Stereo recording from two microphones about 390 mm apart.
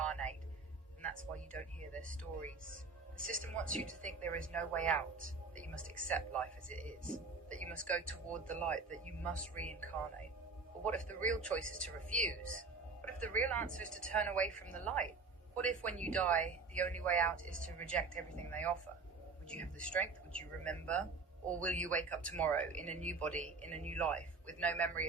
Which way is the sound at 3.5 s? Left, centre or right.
Centre.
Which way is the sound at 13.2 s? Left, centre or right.
Centre.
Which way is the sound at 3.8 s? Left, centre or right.
Centre.